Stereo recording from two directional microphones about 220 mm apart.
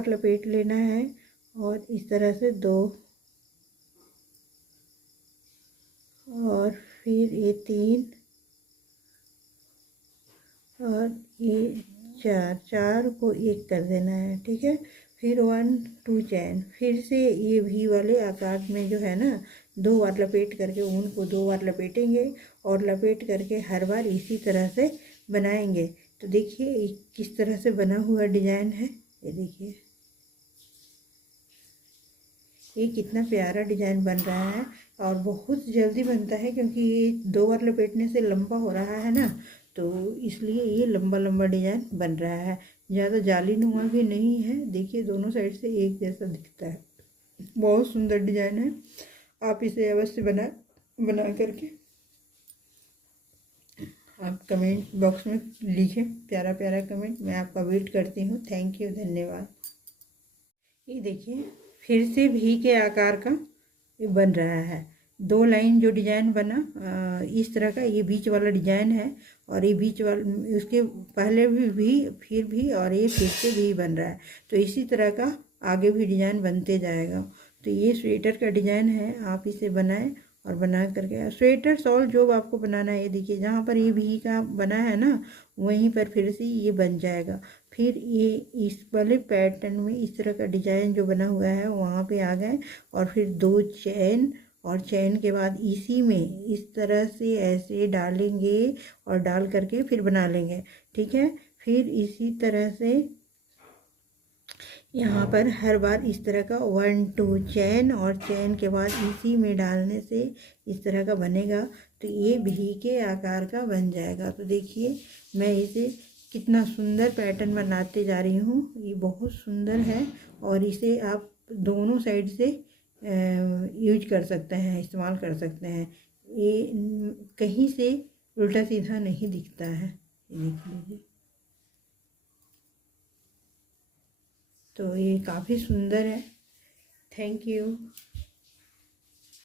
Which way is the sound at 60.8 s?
40° right (ahead or behind).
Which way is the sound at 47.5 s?
35° right (ahead or behind).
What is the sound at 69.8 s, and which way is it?
Speech, 45° right (ahead or behind).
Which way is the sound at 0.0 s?
50° right (ahead or behind).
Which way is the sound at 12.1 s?
50° right (ahead or behind).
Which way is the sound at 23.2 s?
45° right (ahead or behind).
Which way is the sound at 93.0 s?
50° right (ahead or behind).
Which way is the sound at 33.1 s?
45° right (ahead or behind).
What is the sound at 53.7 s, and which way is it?
Speech, 40° right (ahead or behind).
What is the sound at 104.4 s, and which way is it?
A woman's voice, 50° right (ahead or behind).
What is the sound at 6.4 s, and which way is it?
Speech, 45° right (ahead or behind).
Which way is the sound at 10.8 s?
45° right (ahead or behind).